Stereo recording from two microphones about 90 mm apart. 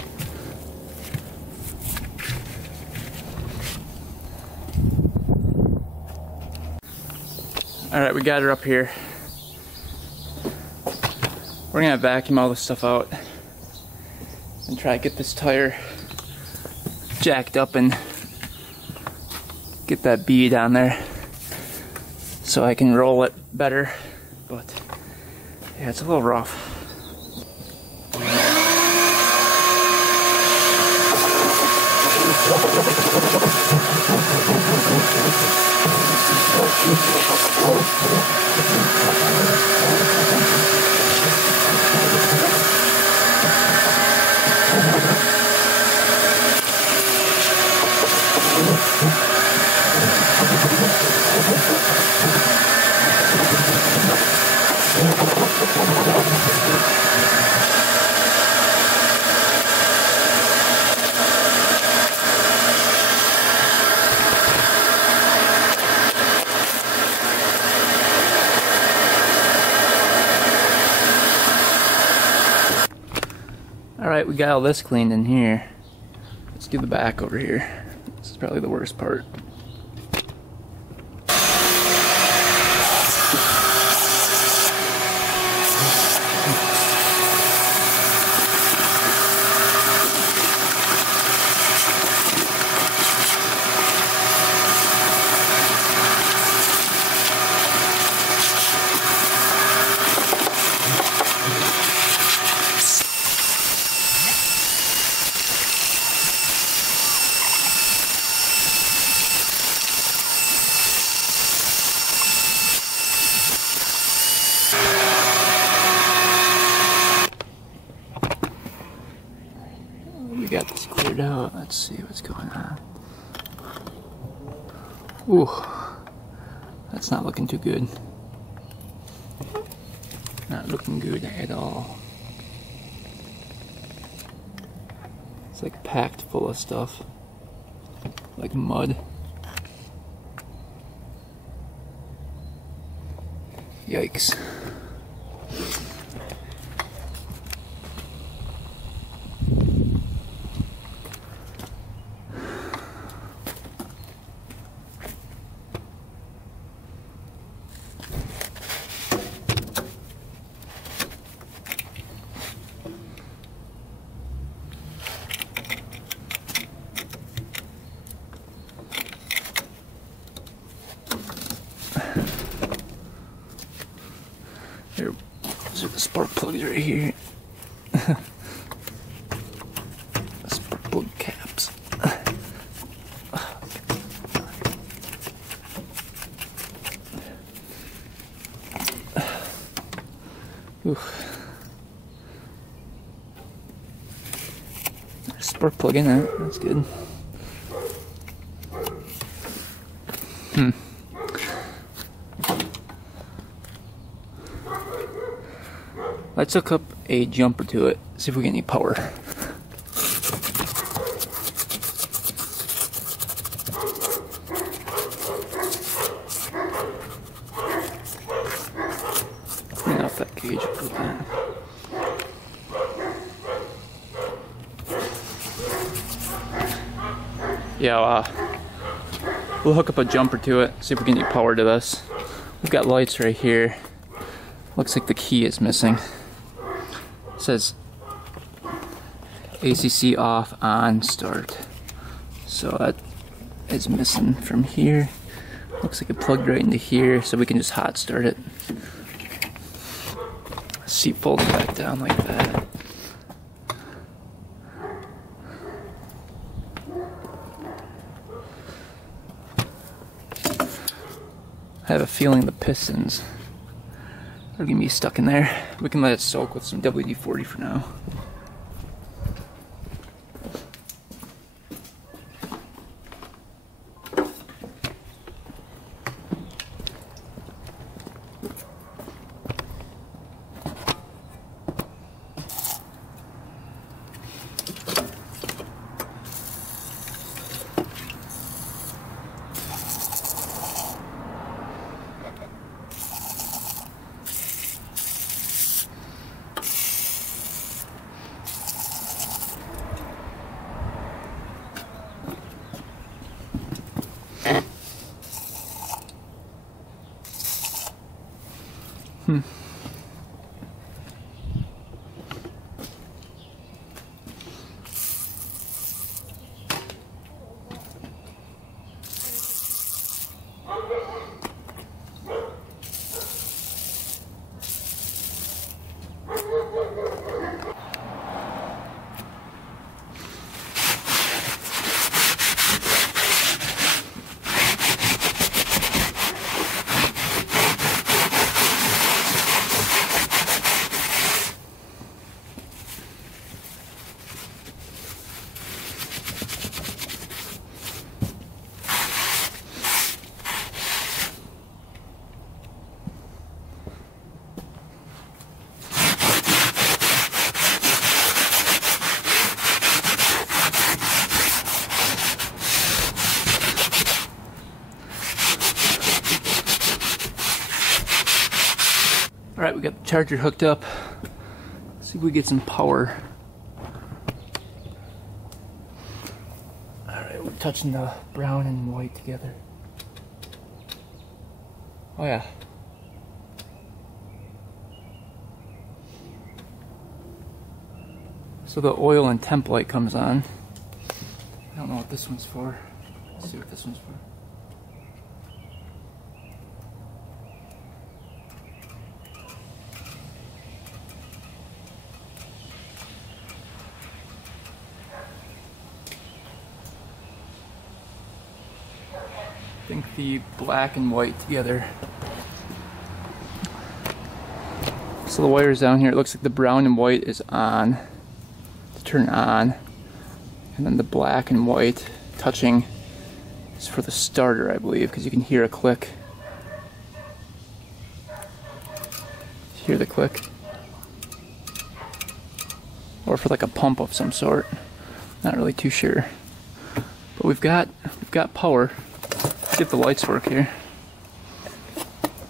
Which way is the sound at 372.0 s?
25° right (ahead or behind).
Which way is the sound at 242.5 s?
Centre (ahead or behind).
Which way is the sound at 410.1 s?
35° right (ahead or behind).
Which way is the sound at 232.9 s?
Centre (ahead or behind).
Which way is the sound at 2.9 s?
Centre (ahead or behind).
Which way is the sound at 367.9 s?
5° right (ahead or behind).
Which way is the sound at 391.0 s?
20° right (ahead or behind).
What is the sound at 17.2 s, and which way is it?
Speech, centre (ahead or behind).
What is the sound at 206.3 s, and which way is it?
Speech, centre (ahead or behind).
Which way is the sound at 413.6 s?
5° right (ahead or behind).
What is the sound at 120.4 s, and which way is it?
Speech, 15° right (ahead or behind).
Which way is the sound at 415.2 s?
Centre (ahead or behind).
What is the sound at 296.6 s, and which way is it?
Rub, centre (ahead or behind).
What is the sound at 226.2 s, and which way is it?
Dog, centre (ahead or behind).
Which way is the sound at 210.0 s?
Centre (ahead or behind).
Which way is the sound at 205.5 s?
Centre (ahead or behind).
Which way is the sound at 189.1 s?
5° left (ahead or behind).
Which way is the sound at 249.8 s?
Centre (ahead or behind).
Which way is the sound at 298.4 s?
Centre (ahead or behind).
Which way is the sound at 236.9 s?
Centre (ahead or behind).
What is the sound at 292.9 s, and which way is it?
Ratchet, centre (ahead or behind).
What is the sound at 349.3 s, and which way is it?
Rub, centre (ahead or behind).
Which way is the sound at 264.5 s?
5° right (ahead or behind).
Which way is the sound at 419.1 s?
Centre (ahead or behind).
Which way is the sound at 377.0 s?
20° right (ahead or behind).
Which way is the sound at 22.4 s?
Centre (ahead or behind).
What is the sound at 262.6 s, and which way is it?
Speech, 15° right (ahead or behind).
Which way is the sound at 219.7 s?
Centre (ahead or behind).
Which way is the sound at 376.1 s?
20° right (ahead or behind).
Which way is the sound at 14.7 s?
Centre (ahead or behind).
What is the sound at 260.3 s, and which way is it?
Vehicle, 5° right (ahead or behind).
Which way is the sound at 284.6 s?
5° left (ahead or behind).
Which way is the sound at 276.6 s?
20° right (ahead or behind).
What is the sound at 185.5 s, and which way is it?
Shuffling cards, 5° right (ahead or behind).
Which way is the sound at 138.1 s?
Centre (ahead or behind).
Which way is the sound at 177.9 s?
5° left (ahead or behind).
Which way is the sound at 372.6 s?
20° right (ahead or behind).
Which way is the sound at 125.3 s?
5° right (ahead or behind).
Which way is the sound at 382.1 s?
10° right (ahead or behind).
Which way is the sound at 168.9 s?
5° right (ahead or behind).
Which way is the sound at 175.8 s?
Centre (ahead or behind).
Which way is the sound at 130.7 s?
30° right (ahead or behind).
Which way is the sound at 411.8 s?
20° right (ahead or behind).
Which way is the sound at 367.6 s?
15° right (ahead or behind).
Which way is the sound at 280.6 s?
20° right (ahead or behind).